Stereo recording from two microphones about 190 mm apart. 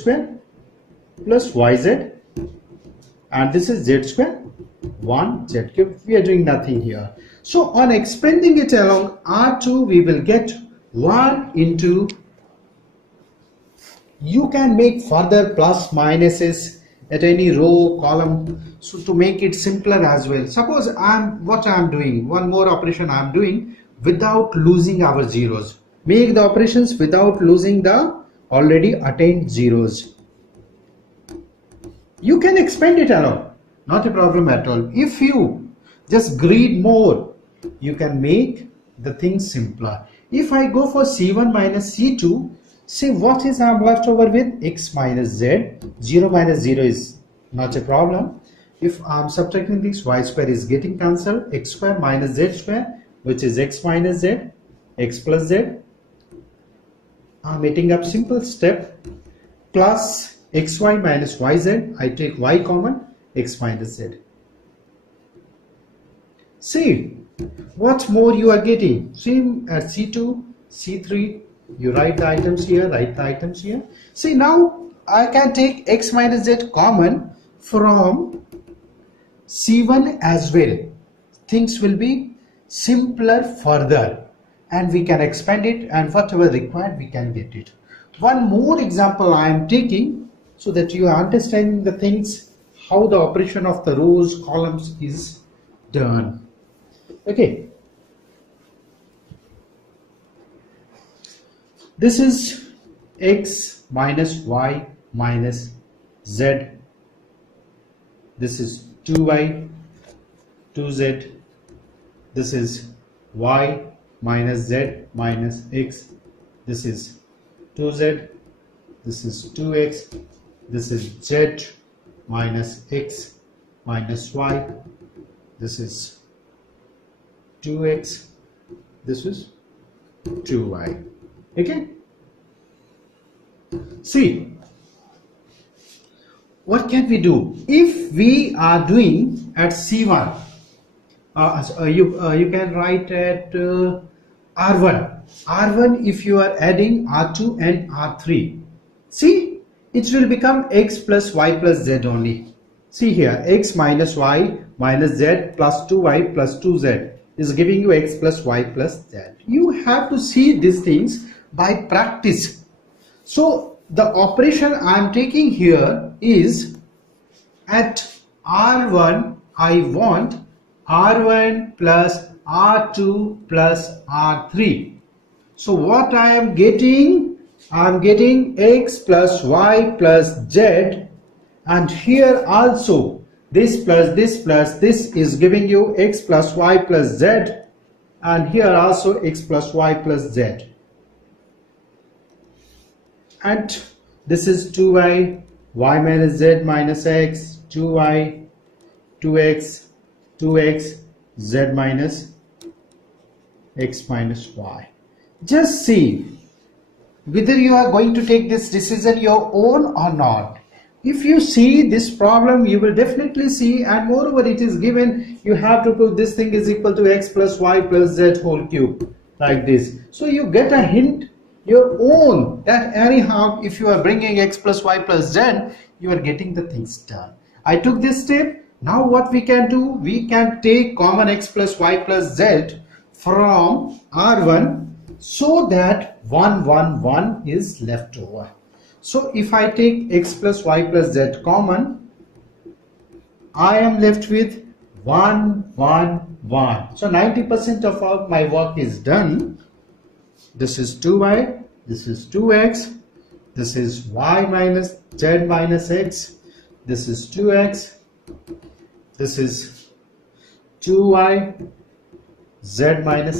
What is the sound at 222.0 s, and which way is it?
Speech, 50° left (ahead or behind).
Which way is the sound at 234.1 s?
45° left (ahead or behind).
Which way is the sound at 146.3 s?
45° left (ahead or behind).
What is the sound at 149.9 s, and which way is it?
Speech, 45° left (ahead or behind).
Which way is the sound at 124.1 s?
45° left (ahead or behind).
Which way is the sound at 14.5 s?
40° left (ahead or behind).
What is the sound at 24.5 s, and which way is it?
A man's voice, 45° left (ahead or behind).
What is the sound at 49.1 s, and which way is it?
Speech, 45° left (ahead or behind).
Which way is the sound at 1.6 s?
35° left (ahead or behind).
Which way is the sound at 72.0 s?
45° left (ahead or behind).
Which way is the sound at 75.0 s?
50° left (ahead or behind).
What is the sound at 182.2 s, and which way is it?
Speech, 45° left (ahead or behind).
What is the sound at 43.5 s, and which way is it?
A man's voice, 50° left (ahead or behind).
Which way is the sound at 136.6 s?
50° left (ahead or behind).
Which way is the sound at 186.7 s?
90° left.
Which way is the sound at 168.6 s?
50° left (ahead or behind).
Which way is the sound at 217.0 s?
40° left (ahead or behind).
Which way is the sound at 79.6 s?
50° left (ahead or behind).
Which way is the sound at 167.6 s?
45° left (ahead or behind).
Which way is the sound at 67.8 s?
45° left (ahead or behind).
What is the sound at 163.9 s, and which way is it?
Speech, 45° left (ahead or behind).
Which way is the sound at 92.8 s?
45° left (ahead or behind).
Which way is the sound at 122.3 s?
45° left (ahead or behind).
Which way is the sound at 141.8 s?
50° left (ahead or behind).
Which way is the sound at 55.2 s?
45° left (ahead or behind).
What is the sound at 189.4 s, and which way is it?
Speech, 45° left (ahead or behind).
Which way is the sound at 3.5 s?
5° right (ahead or behind).